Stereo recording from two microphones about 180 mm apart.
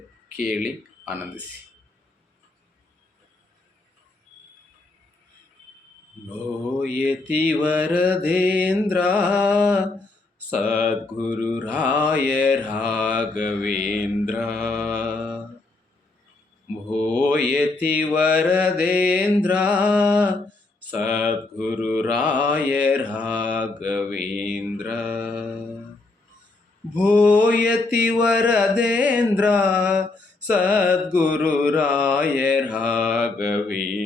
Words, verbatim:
ಕೇಳಿ ಆನಂದಿಸಿ. ನೋಯತಿ ವರದೇಂದ್ರ ಸದ್ಗುರು ರಾಯ ರಾಘವೇಂದ್ರ. ಭೋಯತಿ ವರದೇಂದ್ರ ಸದ್ಗುರು ರಾಯ ರಾಘವೇಂದ್ರ. ಭೋಯತಿ ವರದೇಂದ್ರ ಸದ್ಗುರು ರಾಯ ರಾಘವೇಂದ್ರ.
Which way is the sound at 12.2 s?
45° left (ahead or behind).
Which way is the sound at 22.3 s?
10° right (ahead or behind).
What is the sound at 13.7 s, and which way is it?
Speech, centre (ahead or behind).